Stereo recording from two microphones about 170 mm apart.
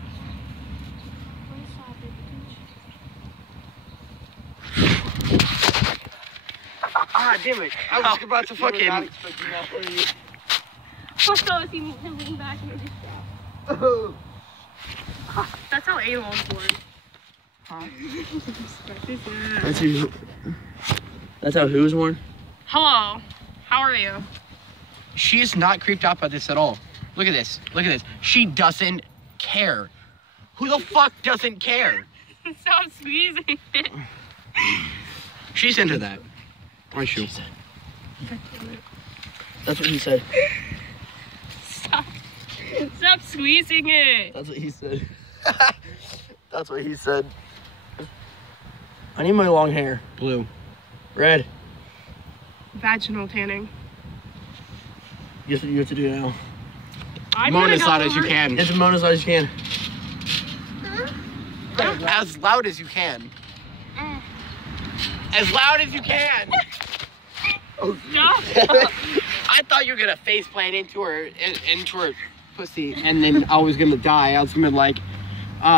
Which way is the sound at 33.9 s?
55° left (ahead or behind).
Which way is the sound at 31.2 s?
15° right (ahead or behind).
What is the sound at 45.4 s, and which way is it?
Speech, 25° left (ahead or behind).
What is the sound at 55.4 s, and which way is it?
Speech, 60° left (ahead or behind).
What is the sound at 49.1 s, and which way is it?
Speech, 40° left (ahead or behind).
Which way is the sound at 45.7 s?
35° left (ahead or behind).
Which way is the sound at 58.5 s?
50° left (ahead or behind).